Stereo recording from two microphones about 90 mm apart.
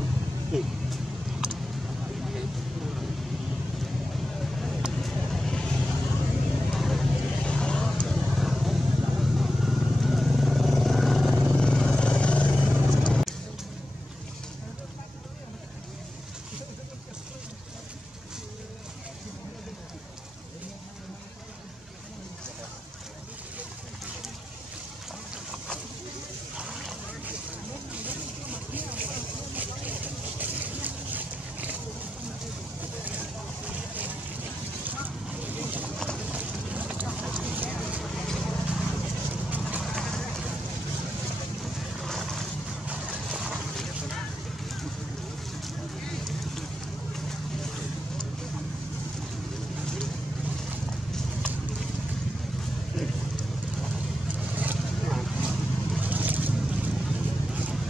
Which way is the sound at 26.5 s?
10° right (ahead or behind).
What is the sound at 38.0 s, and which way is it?
Vehicle, centre (ahead or behind).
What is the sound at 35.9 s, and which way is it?
Boat, 5° left (ahead or behind).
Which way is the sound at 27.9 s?
15° right (ahead or behind).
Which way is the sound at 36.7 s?
15° right (ahead or behind).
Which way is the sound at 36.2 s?
15° right (ahead or behind).